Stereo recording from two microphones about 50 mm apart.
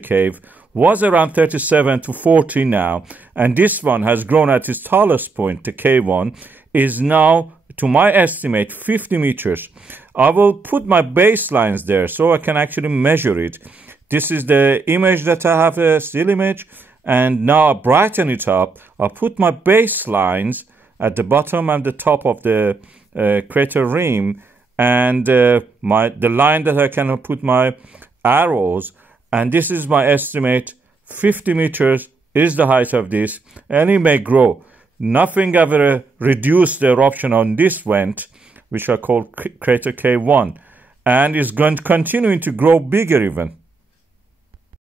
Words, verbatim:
cave was around thirty-seven to forty now, and this one has grown at its tallest point. The cave one is now, to my estimate, fifty meters. I will put my baselines there so I can actually measure it. This is the image that I have, a still image, and now I brighten it up. I'll put my baselines at the bottom and the top of the uh, crater rim, and uh, my the line that I can put my arrows, and this is my estimate. fifty meters is the height of this, and it may grow. Nothing ever reduced the eruption on this vent, which I call crater cave one, and is going to continue to grow bigger even.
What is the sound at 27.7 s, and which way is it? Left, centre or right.
Speech, right.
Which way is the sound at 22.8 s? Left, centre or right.
Right.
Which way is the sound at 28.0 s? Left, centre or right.
Right.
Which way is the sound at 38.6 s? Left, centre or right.
Right.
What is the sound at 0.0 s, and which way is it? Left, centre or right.
Speech, right.